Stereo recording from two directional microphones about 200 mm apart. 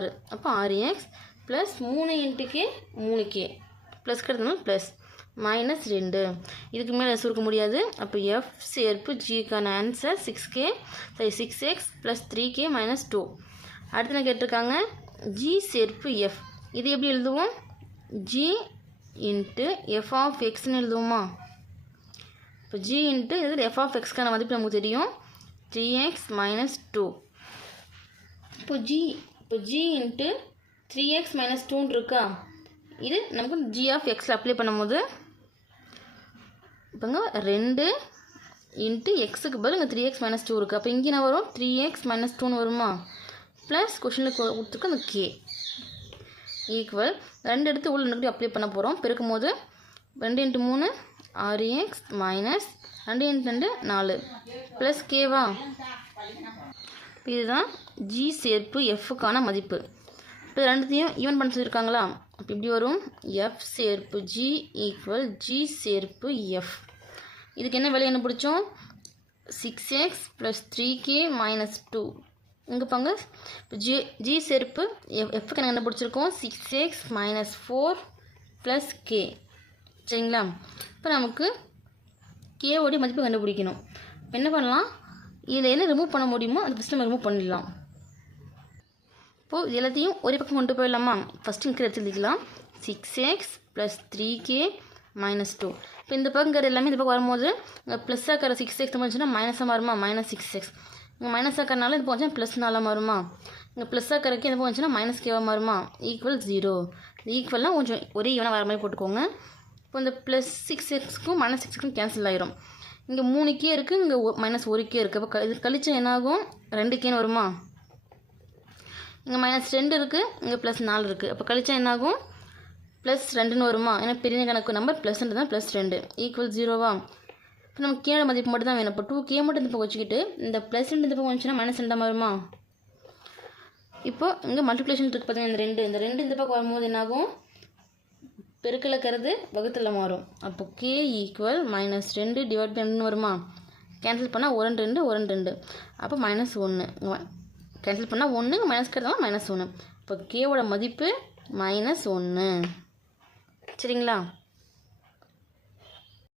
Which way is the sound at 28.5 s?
30° left (ahead or behind).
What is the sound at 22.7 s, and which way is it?
Speech, 15° left (ahead or behind).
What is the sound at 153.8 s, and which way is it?
Speech, 10° left (ahead or behind).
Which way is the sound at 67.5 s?
25° left (ahead or behind).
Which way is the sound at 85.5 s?
15° left (ahead or behind).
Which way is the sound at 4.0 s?
15° left (ahead or behind).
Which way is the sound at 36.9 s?
15° left (ahead or behind).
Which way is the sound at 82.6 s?
25° left (ahead or behind).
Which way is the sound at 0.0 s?
15° left (ahead or behind).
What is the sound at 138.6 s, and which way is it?
Speech, 30° left (ahead or behind).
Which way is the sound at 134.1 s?
15° left (ahead or behind).